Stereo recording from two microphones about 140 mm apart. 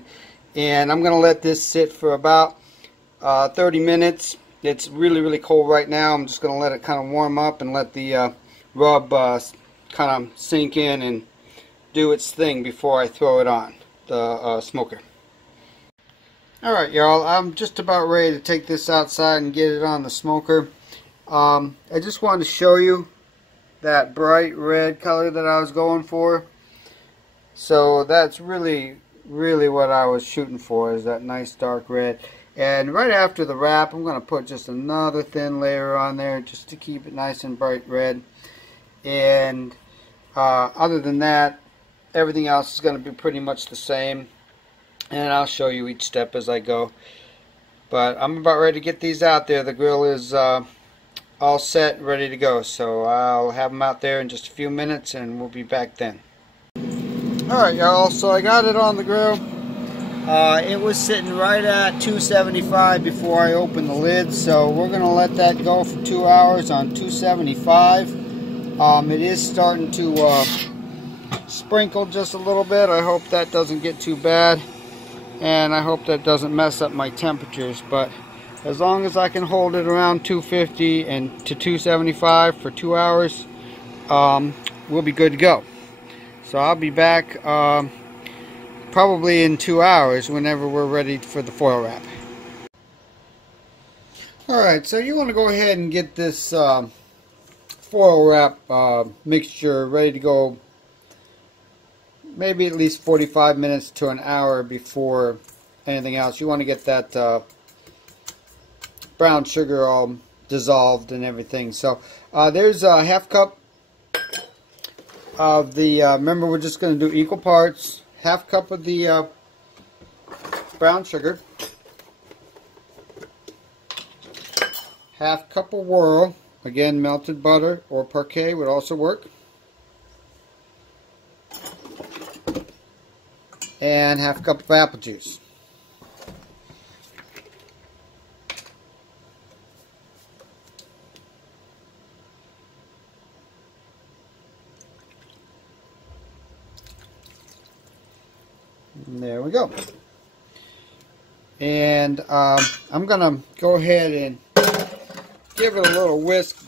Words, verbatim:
And I'm going to let this sit for about uh, thirty minutes. It's really, really cold right now. I'm just going to let it kind of warm up and let the uh, rub uh, kind of sink in and do its thing before I throw it on the uh, smoker. Alright, y'all, I'm just about ready to take this outside and get it on the smoker. Um, I just wanted to show you that bright red color that I was going for. So that's really, really what I was shooting for, is that nice dark red. And right after the wrap, I'm going to put just another thin layer on there just to keep it nice and bright red. And uh, other than that, everything else is going to be pretty much the same. And I'll show you each step as I go. But I'm about ready to get these out there. The grill is uh, all set and ready to go. So I'll have them out there in just a few minutes and we'll be back then. Alright, y'all, so I got it on the grill. Uh, it was sitting right at two seventy-five before I opened the lid, so we're going to let that go for two hours on two seventy-five. Um, it is starting to uh, sprinkle just a little bit. I hope that doesn't get too bad, and I hope that doesn't mess up my temperatures, but as long as I can hold it around two fifty and to two seventy-five for two hours, um, we'll be good to go. So I'll be back um, probably in two hours whenever we're ready for the foil wrap. Alright, so you want to go ahead and get this uh, foil wrap uh, mixture ready to go maybe at least forty-five minutes to an hour before anything else. You want to get that uh, brown sugar all dissolved and everything. So uh, there's a half cup of the, uh, remember we're just going to do equal parts, half cup of the uh, brown sugar, half cup of whirl, again melted butter or parquet would also work, and half cup of apple juice. And there we go. And um, I'm going to go ahead and give it a little whisk.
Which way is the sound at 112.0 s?
30° right (ahead or behind).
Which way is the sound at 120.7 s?
30° right (ahead or behind).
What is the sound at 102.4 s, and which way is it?
Speech, 35° right (ahead or behind).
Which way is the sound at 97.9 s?
35° right (ahead or behind).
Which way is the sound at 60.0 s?
Centre (ahead or behind).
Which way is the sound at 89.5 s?
Centre (ahead or behind).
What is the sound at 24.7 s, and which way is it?
Speech, 15° left (ahead or behind).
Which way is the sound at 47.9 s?
5° left (ahead or behind).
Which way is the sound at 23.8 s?
15° right (ahead or behind).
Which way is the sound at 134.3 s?
25° right (ahead or behind).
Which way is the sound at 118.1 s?
30° right (ahead or behind).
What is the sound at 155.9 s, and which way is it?
Cutlery, 50° right (ahead or behind).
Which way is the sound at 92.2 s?
15° left (ahead or behind).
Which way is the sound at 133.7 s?
35° right (ahead or behind).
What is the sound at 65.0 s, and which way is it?
Speech, 40° left (ahead or behind).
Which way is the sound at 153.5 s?
55° right (ahead or behind).